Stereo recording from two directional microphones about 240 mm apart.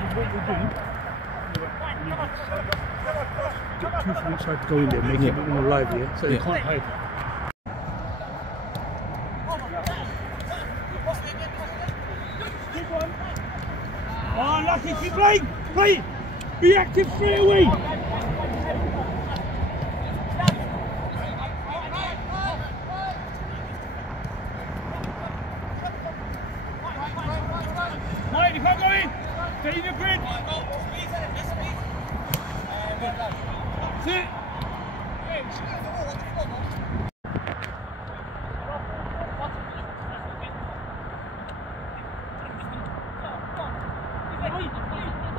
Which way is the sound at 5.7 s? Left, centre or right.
Centre.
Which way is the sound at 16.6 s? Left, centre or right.
Right.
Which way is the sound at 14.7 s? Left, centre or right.
Right.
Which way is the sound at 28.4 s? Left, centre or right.
Left.